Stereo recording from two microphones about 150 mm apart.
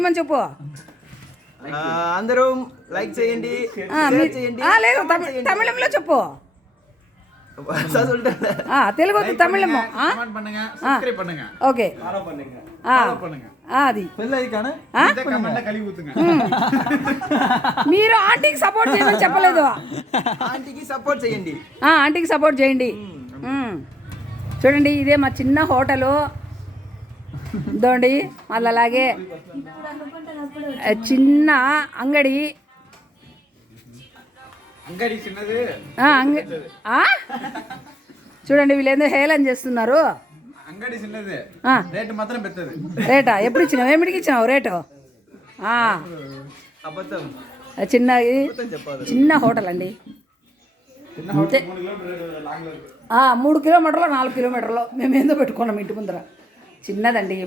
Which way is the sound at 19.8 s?
40° left (ahead or behind).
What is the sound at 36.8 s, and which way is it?
Speech, centre (ahead or behind).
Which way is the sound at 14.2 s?
25° left (ahead or behind).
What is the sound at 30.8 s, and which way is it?
Speech, 10° right (ahead or behind).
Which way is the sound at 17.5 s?
10° left (ahead or behind).